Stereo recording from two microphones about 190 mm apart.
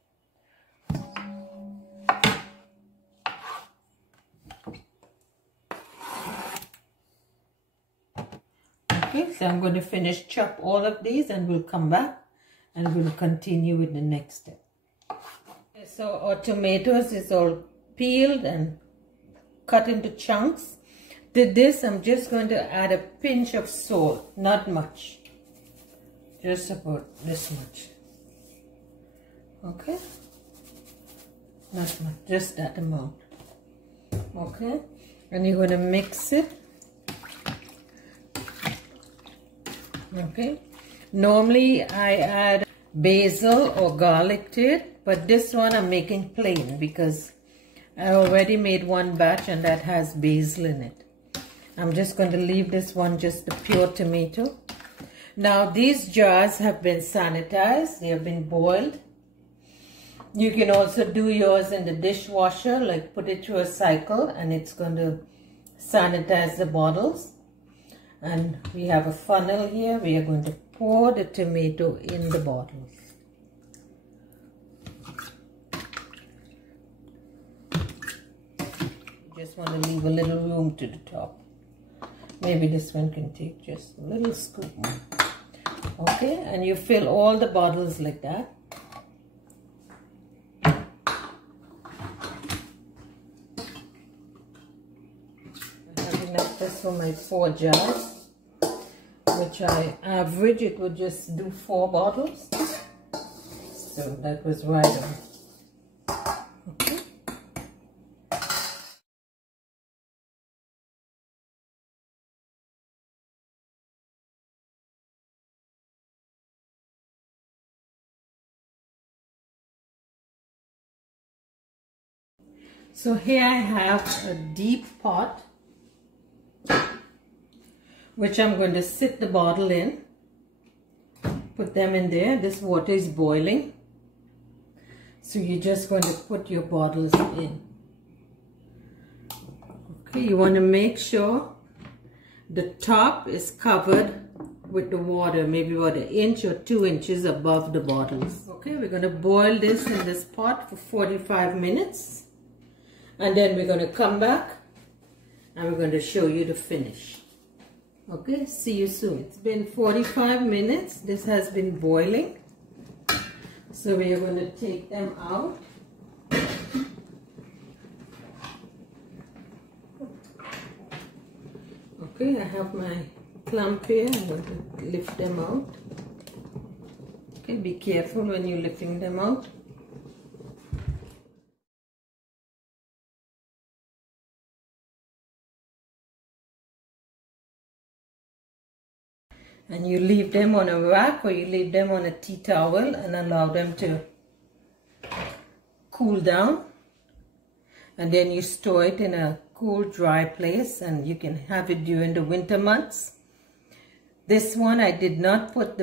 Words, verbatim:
Okay, so I'm going to finish chop all of these and we'll come back and we'll continue with the next step. Okay, so our tomatoes is all peeled and cut into chunks. To this, I'm just going to add a pinch of salt, not much, just about this much. Okay, not much, just that amount. Okay, and you're going to mix it. Okay, normally I add basil or garlic to it, but this one I'm making plain because I already made one batch and that has basil in it. I'm just going to leave this one just the pure tomato. Now these jars have been sanitized, they have been boiled. You can also do yours in the dishwasher, like put it through a cycle and it's going to sanitize the bottles. And we have a funnel here. We are going to pour the tomato in the bottles. You just want to leave a little room to the top. Maybe this one can take just a little scoop more. Okay, and you fill all the bottles like that. I have enough just for my four jars, which I average, it would just do four bottles. So that was right on. Okay. So here I have a deep pot, which I'm going to sit the bottle in, put them in there. This water is boiling, so you're just going to put your bottles in. Okay, you want to make sure the top is covered with the water, maybe about an inch or two inches above the bottles. Okay, we're going to boil this in this pot for forty-five minutes, and then we're going to come back and we're going to show you the finish. Okay, see you soon. It's been forty-five minutes. This has been boiling. So we are going to take them out. Okay, I have my clamp here. I'm going to lift them out. Okay, be careful when you're lifting them out. And you leave them on a rack or you leave them on a tea towel and allow them to cool down. And then you store it in a cool, dry place, and you can have it during the winter months. This one I did not put the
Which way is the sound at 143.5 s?
40° right (ahead or behind).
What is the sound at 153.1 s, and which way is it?
Speech, 25° right (ahead or behind).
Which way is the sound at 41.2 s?
45° right (ahead or behind).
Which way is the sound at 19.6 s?
40° right (ahead or behind).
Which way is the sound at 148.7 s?
50° right (ahead or behind).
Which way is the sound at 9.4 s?
40° left (ahead or behind).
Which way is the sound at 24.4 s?
40° right (ahead or behind).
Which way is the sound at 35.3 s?
50° right (ahead or behind).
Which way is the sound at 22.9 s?
45° right (ahead or behind).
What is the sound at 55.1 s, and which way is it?
A woman's voice, 50° right (ahead or behind).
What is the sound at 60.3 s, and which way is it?
Speech, 40° right (ahead or behind).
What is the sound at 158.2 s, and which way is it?
A woman's voice, 45° right (ahead or behind).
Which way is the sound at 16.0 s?
45° right (ahead or behind).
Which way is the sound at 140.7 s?
55° right (ahead or behind).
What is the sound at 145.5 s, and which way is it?
Speech, 45° right (ahead or behind).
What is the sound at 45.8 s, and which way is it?
A woman's voice, 45° right (ahead or behind).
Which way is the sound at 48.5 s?
45° right (ahead or behind).